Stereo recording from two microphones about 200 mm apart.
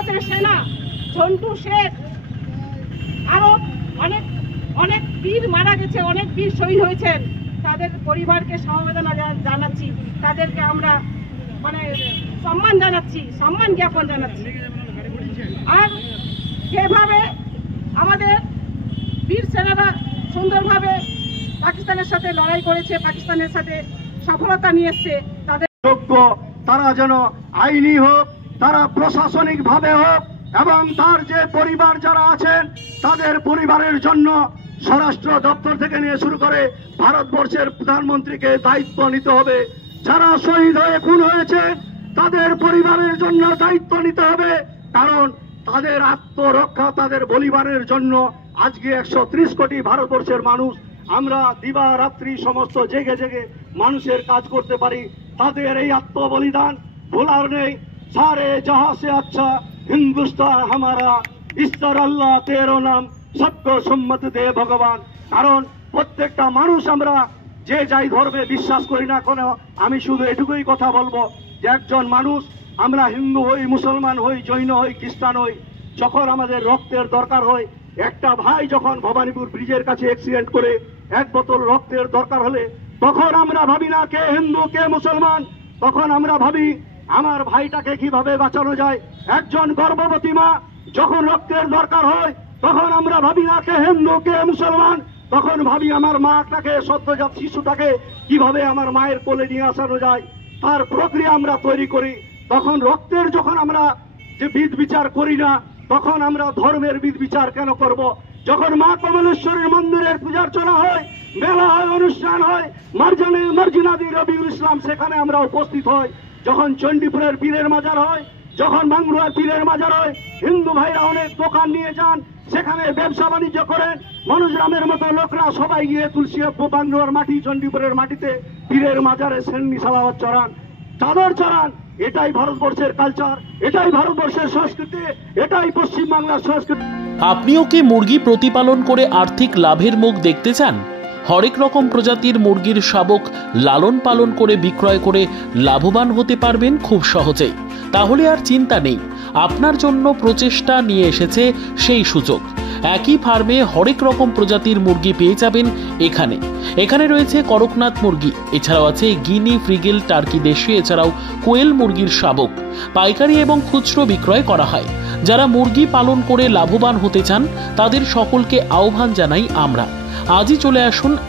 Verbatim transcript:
সেনা ঝন্টু শেখ, আরো অনেক অনেক বীর মারা গেছে, অনেক বীর শহীদ হয়েছেন, তাদের পরিবারকে সমবেদনা জানাচ্ছি, তাদেরকে আমরা মানে সম্মান জানাচ্ছি, সম্মান জ্ঞাপন জানাচ্ছি। আর যেভাবে আমাদের বীর সেনারা সুন্দরভাবে পাকিস্তানের সাথে লড়াই করেছে, পাকিস্তানের সাথে সফলতা নিয়ে এসছে, তাদের যোগ্য তারা যেন আইনি হোক, তারা প্রশাসনিক ভাবে হোক, এবং তার যে পরিবার যারা আছেন তাদের পরিবারের জন্য স্বরাষ্ট্র দপ্তর থেকে নিয়ে শুরু করে ভারতবর্ষের প্রধানমন্ত্রীকে দায়িত্ব নিতে হবে। যারা শহীদ হয়ে খুন হয়েছে তাদের পরিবারের জন্য দায়িত্ব নিতে হবে, কারণ তাদের আত্মরক্ষা, তাদের পরিবারের জন্য আজকে একশো ত্রিশ কোটি ভারতবর্ষের মানুষ আমরা দিবা রাত্রি সমস্ত জেগে জেগে মানুষের কাজ করতে পারি। তাদের এই আত্মবলিদান ভোলার নেই। সারে জাহাঁ সে আচ্ছা হিন্দুস্তান হামারা, ঈশ্বর আল্লাহ তেরো নাম সবকো সম্মত দে ভগবান। কারণ প্রত্যেকটা মানুষ আমরা যে যাই ধর্মে বিশ্বাস করি না কেন, আমি শুধু এটুকুই কথা বলবো যে একজন মানুষ, আমরা হিন্দু হই, মুসলমান হই, জৈন হই, খ্রিস্টান হই, যখন আমাদের রক্তের দরকার হয়, একটা ভাই যখন ভবানীপুর ব্রিজের কাছে অ্যাক্সিডেন্ট করে এক বোতল রক্তের দরকার হলে তখন আমরা ভাবি না কে হিন্দু কে মুসলমান, তখন আমরা ভাবি আমার ভাইটাকে কিভাবে বাঁচানো যায়। একজন গর্ভবতী মা যখন রক্তের দরকার হয় তখন আমরা ভাবি না কে হিন্দু কে মুসলমান, তখন ভাবি আমার মাটাকে, সদ্যজাত শিশুটাকে কিভাবে আমার মায়ের কোলে নিয়ে আসানো যায়, তার প্রক্রিয়া আমরা তৈরি করি। তখন রক্তের যখন আমরা যে বিধ বিচার করি না, তখন আমরা ধর্মের বিধ বিচার কেন করব? যখন মা কমলেশ্বরীর মন্দিরের পূজার্চনা হয়, মেলা হয়, অনুষ্ঠান হয়, মার্জানে মার্জিনাদি রবিউল ইসলাম সেখানে আমরা উপস্থিত হই। যখন চণ্ডীপুরের পীরের মাজার হয়, যখন মাংরুয়ার পীরের মাজার হয়, হিন্দু ভাইরা অনেক দোকান নিয়ে যান, সেখানে ব্যবসা বাণিজ্য করেন। মনোজরামের মতো লোকরা সবাই গিয়ে তুলসী বাংলুয়ার মাটি, চণ্ডীপুরের মাটিতে পীরের মাজারে সেন্নি সালাওয়াত চড়ান, চাদর চড়ান। এটাই ভারতবর্ষের কালচার, এটাই ভারতবর্ষের সংস্কৃতি, এটাই পশ্চিমবাংলার সংস্কৃতি। আপনিও কি মুরগি প্রতিপালন করে আর্থিক লাভের মুখ দেখতে চান? হরেক রকম প্রজাতির মুরগির শাবক লালন পালন করে বিক্রয় করে লাভবান হতে পারবেন খুব সহজেই। তাহলে আর চিন্তা নেই, আপনার জন্য প্রচেষ্টা নিয়ে এসেছে সেই সুযোগ। একই ফার্মে হরেক রকম প্রজাতির মুরগি পেয়ে যাবেন এখানে। এখানে রয়েছে করকনাথ মুরগি, এছাড়াও আছে গিনি, ফ্রিগেল, টার্কি দেশি, এছাড়াও কোয়েল মুরগির শাবক। পাইকারি এবং খুচরো বিক্রয় করা হয়। যারা মুরগি পালন করে লাভবান হতে চান তাদের সকলকে আহ্বান জানাই আমরা। আজই চলে আসুন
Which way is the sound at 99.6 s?
30° right (ahead or behind).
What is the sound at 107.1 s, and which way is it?
A man's voice, 35° right (ahead or behind).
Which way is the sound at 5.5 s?
35° right (ahead or behind).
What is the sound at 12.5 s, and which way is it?
Speech, 35° right (ahead or behind).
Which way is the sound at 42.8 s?
50° right (ahead or behind).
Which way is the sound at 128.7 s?
35° right (ahead or behind).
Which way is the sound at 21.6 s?
50° right (ahead or behind).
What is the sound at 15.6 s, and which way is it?
Speech, 40° right (ahead or behind).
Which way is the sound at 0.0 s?
35° right (ahead or behind).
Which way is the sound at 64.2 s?
40° right (ahead or behind).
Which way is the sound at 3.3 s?
35° right (ahead or behind).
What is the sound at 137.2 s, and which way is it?
Speech, 20° right (ahead or behind).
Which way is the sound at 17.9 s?
50° right (ahead or behind).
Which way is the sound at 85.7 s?
35° right (ahead or behind).